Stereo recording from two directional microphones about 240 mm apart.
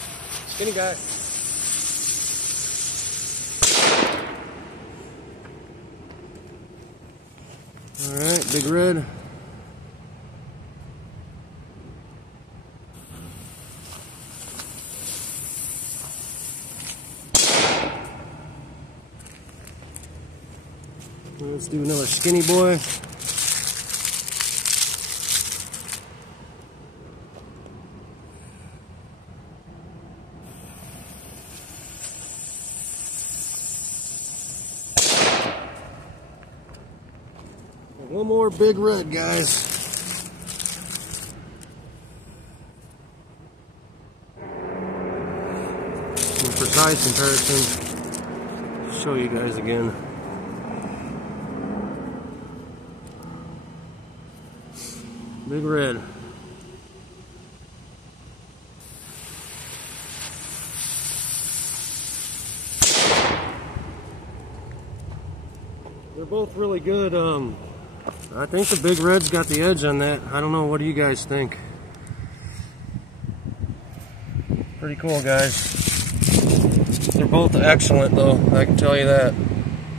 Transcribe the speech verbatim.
Skinny guy. Alright, big red. Let's do another skinny boy. One more big red, guys. Some precise comparison. Show you guys again. Big red. They're both really good. Um, I think the big red's got the edge on that. I don't know. What do you guys think? Pretty cool, guys. They're both excellent, though. I can tell you that.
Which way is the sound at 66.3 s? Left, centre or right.
Right.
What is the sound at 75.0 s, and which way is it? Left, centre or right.
Speech, centre.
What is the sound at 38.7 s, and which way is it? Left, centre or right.
Speech, centre.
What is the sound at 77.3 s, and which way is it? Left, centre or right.
Speech, centre.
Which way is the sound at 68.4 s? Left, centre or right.
Centre.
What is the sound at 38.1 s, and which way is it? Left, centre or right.
Boat, right.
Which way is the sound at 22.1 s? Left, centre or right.
Centre.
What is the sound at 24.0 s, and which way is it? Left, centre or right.
Crumpling, centre.